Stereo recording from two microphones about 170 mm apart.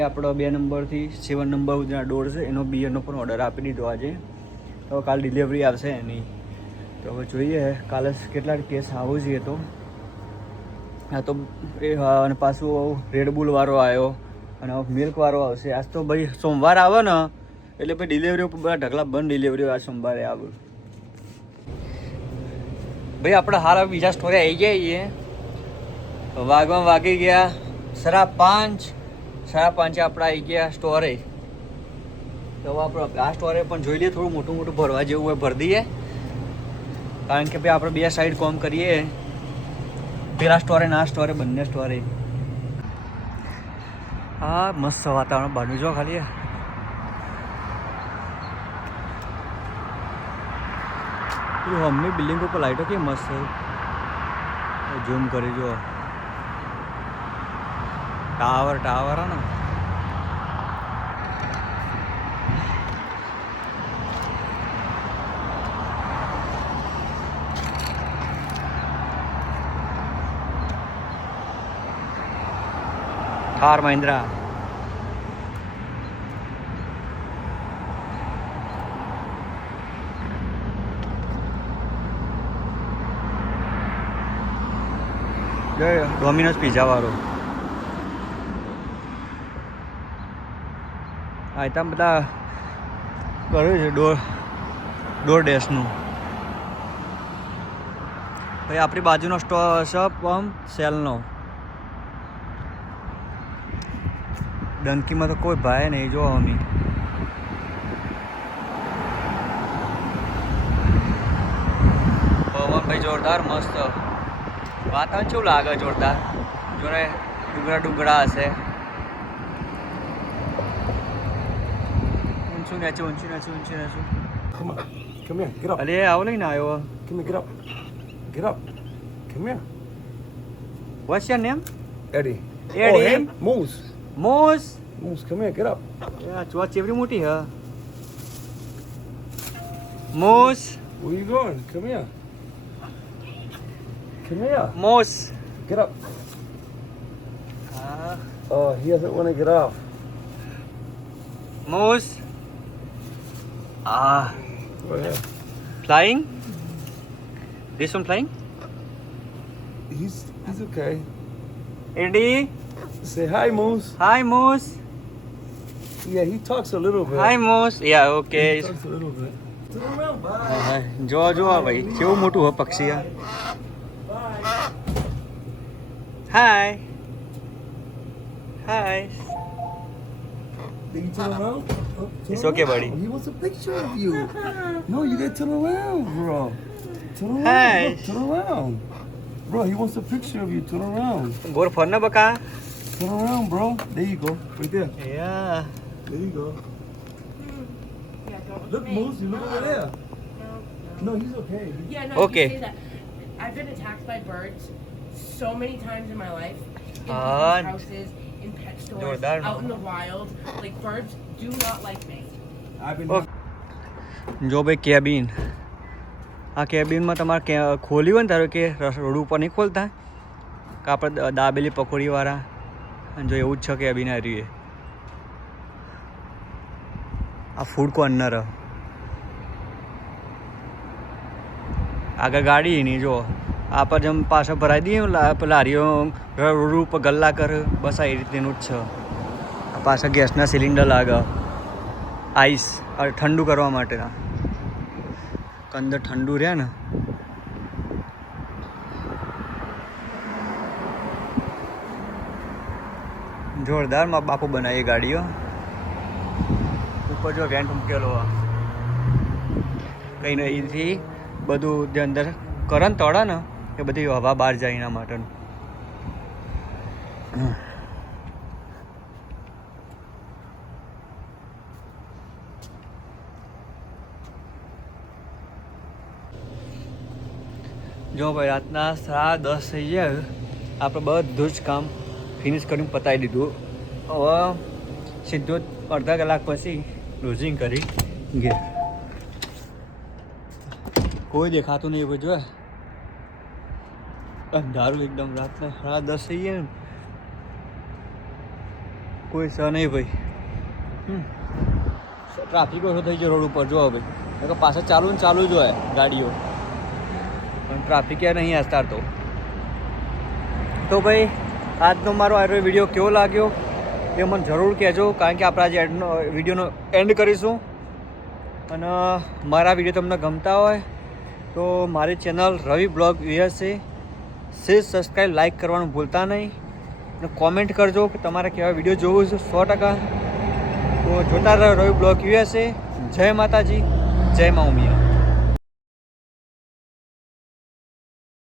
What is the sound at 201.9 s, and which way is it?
Speech, 5° left (ahead or behind).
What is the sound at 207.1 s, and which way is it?
Speech, 5° left (ahead or behind).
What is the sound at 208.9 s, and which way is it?
Speech, 5° left (ahead or behind).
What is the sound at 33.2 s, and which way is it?
Speech, 5° right (ahead or behind).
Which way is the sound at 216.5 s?
10° left (ahead or behind).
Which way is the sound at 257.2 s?
15° left (ahead or behind).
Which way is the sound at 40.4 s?
Centre (ahead or behind).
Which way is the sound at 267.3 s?
15° left (ahead or behind).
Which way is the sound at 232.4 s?
Centre (ahead or behind).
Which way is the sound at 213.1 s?
10° left (ahead or behind).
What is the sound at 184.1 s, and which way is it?
Speech, centre (ahead or behind).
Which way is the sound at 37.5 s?
5° right (ahead or behind).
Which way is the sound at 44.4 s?
10° left (ahead or behind).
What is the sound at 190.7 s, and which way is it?
Speech, 5° right (ahead or behind).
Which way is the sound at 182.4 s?
15° left (ahead or behind).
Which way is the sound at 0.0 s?
5° right (ahead or behind).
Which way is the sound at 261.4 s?
5° left (ahead or behind).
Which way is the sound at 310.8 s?
10° right (ahead or behind).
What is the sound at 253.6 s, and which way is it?
Speech, 15° left (ahead or behind).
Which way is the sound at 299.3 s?
15° right (ahead or behind).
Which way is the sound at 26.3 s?
Centre (ahead or behind).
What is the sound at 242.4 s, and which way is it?
Speech, 10° left (ahead or behind).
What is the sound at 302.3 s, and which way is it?
Speech, 30° left (ahead or behind).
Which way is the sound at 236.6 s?
10° left (ahead or behind).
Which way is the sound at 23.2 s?
5° right (ahead or behind).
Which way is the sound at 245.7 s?
25° left (ahead or behind).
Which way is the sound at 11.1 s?
5° right (ahead or behind).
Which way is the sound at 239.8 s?
20° left (ahead or behind).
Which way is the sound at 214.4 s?
Centre (ahead or behind).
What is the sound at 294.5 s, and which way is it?
Speech, 35° left (ahead or behind).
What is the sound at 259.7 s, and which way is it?
Vehicle, 10° left (ahead or behind).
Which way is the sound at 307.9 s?
10° left (ahead or behind).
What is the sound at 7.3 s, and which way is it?
Speech, 10° right (ahead or behind).